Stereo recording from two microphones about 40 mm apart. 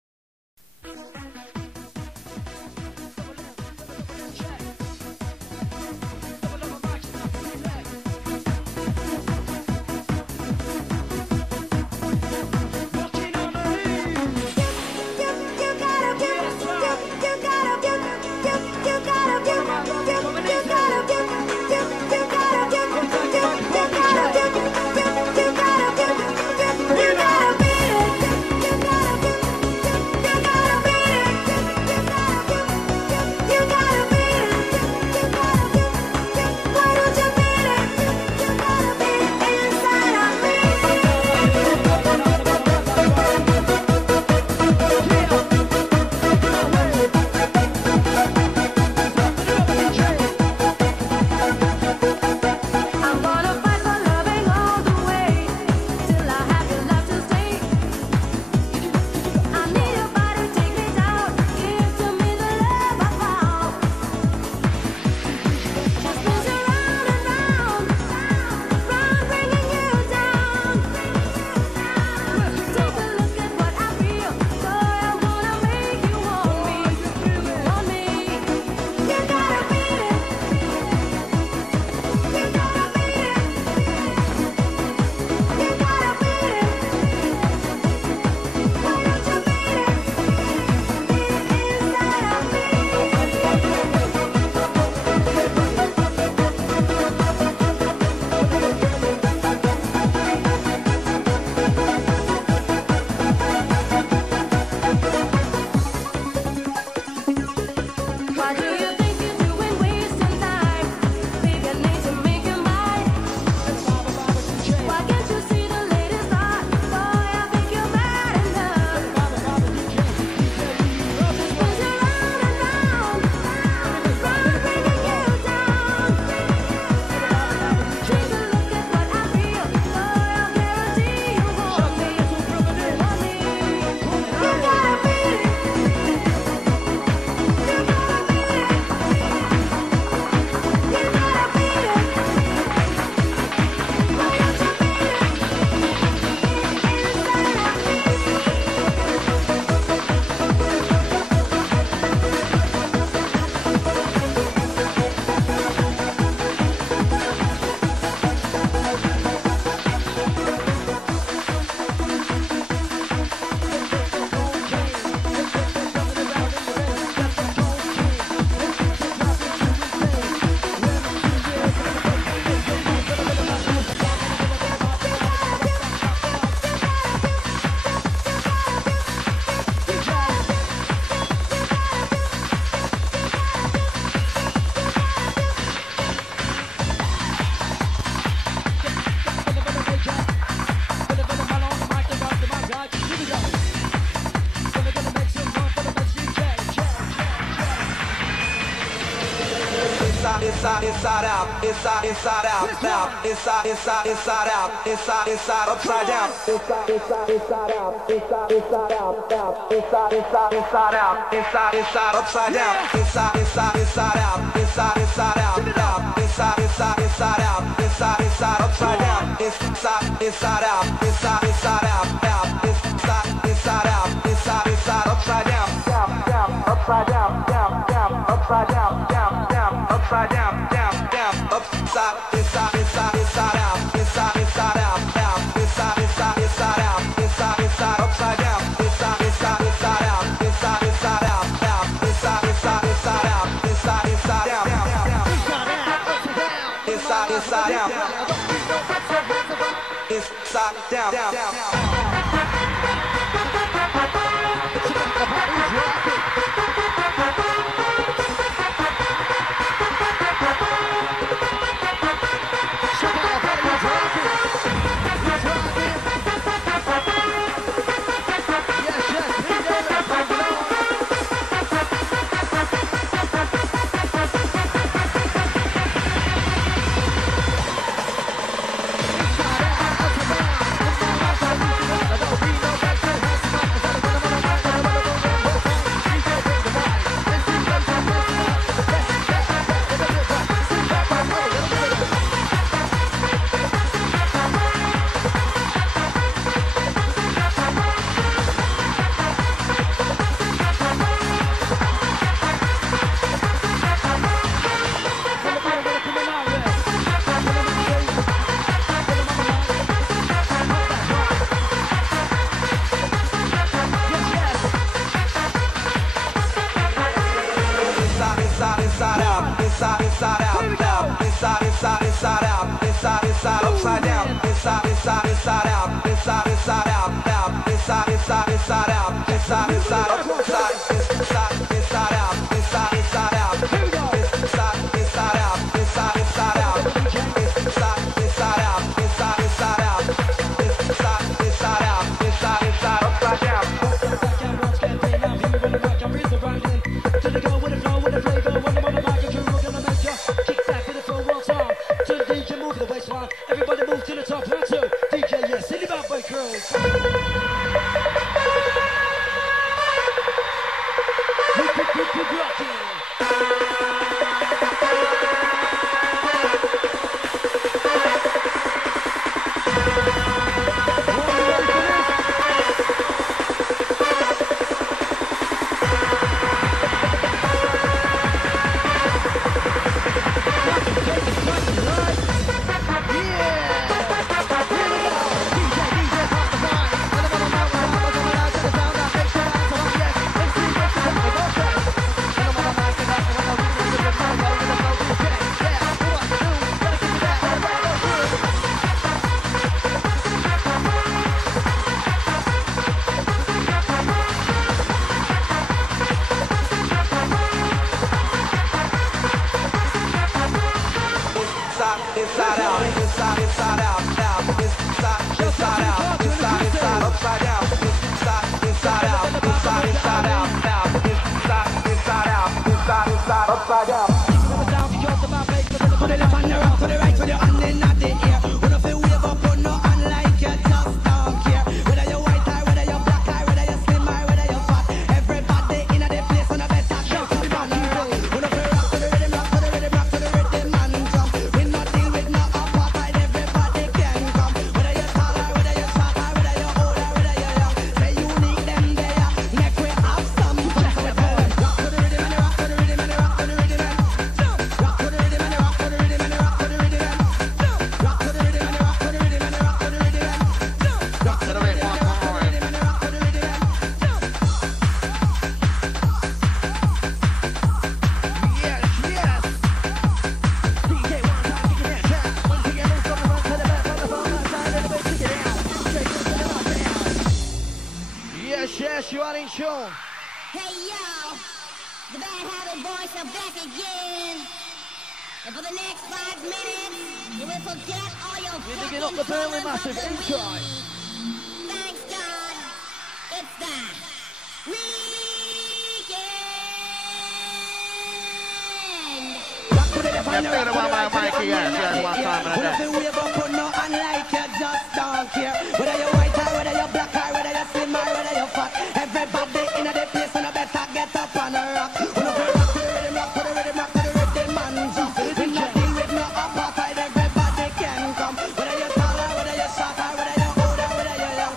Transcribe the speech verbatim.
inside, inside out, inside, inside out, out, inside, inside, inside out, inside, inside, upside down, inside, inside, inside out, inside, inside out, out, inside, inside, inside out, inside, inside, upside down, inside, inside, inside out, inside, inside out, out, inside, inside, inside out, inside, inside, upside down, inside, inside out, inside, inside out, out, inside, inside out, inside, inside, upside down, down, down, upside down, down, down, upside down, down, down, upside down, down, down, upside, inside, inside, inside out, inside, inside out, out, inside, inside, inside out, inside, inside, upside down, inside, inside, inside out, inside, inside out, out, inside, inside, inside out, inside, inside, down, down, down, inside, inside, down, inside, down, down, down.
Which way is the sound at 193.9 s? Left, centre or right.
Centre.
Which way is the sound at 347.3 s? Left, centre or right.
Centre.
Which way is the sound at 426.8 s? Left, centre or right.
Centre.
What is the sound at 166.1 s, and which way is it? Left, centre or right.
Music, centre.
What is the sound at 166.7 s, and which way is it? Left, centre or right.
Music, centre.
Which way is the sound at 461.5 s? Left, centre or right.
Right.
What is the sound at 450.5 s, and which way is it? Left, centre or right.
Music, centre.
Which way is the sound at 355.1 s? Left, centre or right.
Centre.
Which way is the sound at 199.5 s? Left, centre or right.
Centre.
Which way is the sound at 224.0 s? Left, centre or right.
Centre.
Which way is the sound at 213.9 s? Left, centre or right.
Centre.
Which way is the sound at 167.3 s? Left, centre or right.
Centre.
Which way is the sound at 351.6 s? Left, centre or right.
Right.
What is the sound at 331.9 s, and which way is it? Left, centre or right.
Music, centre.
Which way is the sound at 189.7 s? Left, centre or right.
Centre.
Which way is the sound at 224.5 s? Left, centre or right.
Centre.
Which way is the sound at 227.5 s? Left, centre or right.
Centre.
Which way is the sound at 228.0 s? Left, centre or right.
Centre.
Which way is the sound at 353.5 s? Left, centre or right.
Centre.